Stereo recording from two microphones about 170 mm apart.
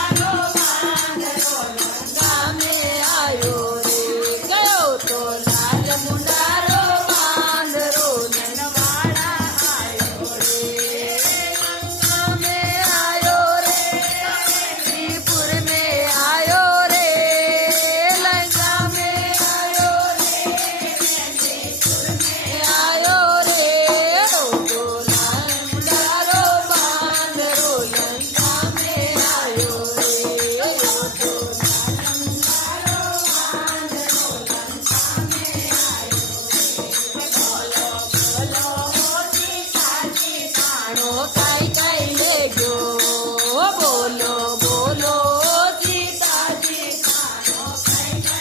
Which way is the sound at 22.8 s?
30° right (ahead or behind).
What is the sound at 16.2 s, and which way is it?
Music, 15° right (ahead or behind).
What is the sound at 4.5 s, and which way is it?
Music, 30° right (ahead or behind).